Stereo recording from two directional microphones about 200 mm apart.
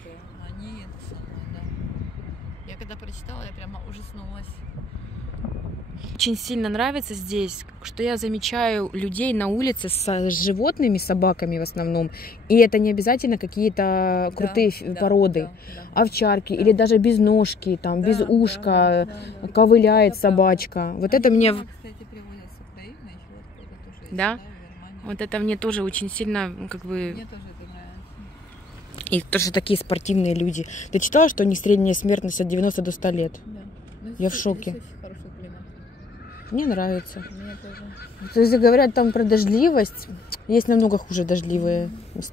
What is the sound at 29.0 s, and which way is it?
Speech, 5° left (ahead or behind).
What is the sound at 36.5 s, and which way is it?
Speech, 45° left (ahead or behind).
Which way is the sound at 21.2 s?
40° left (ahead or behind).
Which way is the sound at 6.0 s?
Centre (ahead or behind).